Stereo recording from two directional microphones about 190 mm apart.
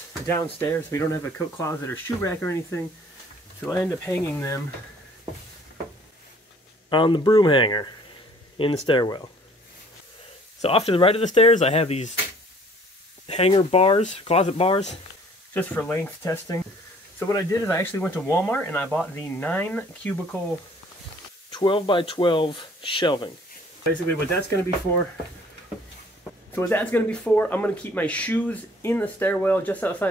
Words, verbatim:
downstairs. We don't have a coat closet or shoe rack or anything, so I end up hanging them on the broom hanger in the stairwell. So off to the right of the stairs, I have these hanger bars, closet bars, just for length testing. So what I did is I actually went to Walmart and I bought the nine cubicle twelve by twelve shelving. Basically what that's going to be for, so what that's going to be for, I'm going to keep my shoes in the stairwell just outside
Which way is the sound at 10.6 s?
30° left (ahead or behind).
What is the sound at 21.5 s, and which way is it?
Speech, 25° left (ahead or behind).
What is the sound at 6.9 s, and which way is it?
Speech, 25° left (ahead or behind).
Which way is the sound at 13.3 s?
30° left (ahead or behind).